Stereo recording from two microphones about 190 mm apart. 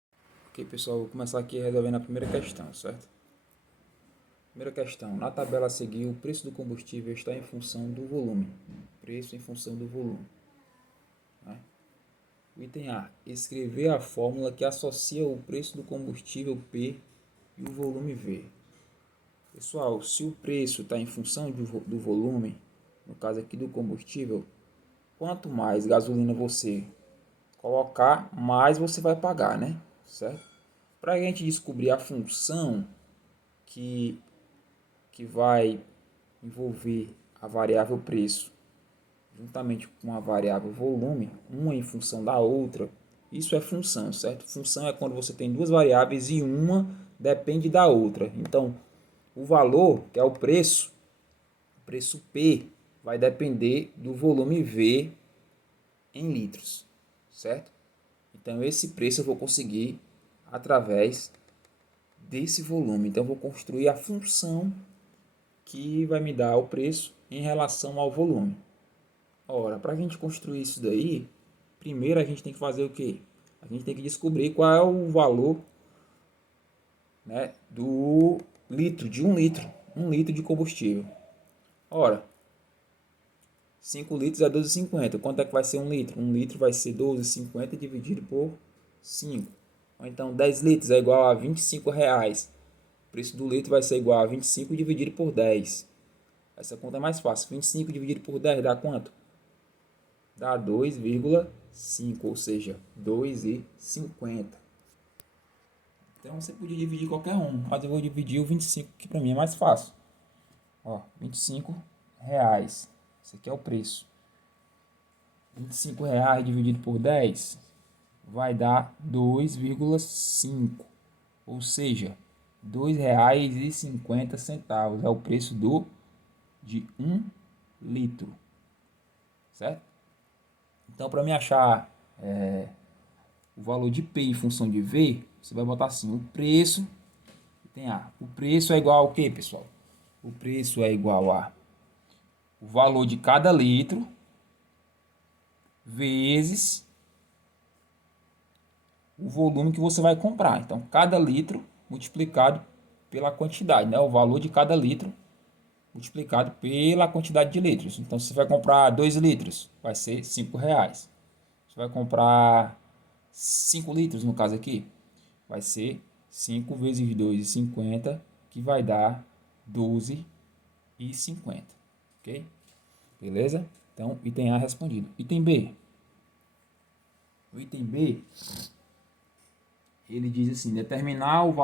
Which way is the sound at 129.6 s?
30° right (ahead or behind).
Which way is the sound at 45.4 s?
5° left (ahead or behind).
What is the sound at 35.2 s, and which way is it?
Speech, 5° left (ahead or behind).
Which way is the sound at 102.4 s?
5° left (ahead or behind).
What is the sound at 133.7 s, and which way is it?
Speech, 25° right (ahead or behind).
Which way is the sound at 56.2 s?
5° left (ahead or behind).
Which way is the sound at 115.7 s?
30° right (ahead or behind).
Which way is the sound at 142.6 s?
30° right (ahead or behind).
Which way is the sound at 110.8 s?
25° right (ahead or behind).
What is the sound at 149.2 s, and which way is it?
Speech, 30° right (ahead or behind).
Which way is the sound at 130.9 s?
35° right (ahead or behind).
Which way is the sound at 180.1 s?
15° right (ahead or behind).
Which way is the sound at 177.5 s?
20° right (ahead or behind).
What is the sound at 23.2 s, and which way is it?
Speech, 5° left (ahead or behind).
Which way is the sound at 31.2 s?
5° left (ahead or behind).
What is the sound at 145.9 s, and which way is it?
Speech, 30° right (ahead or behind).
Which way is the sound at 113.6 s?
25° right (ahead or behind).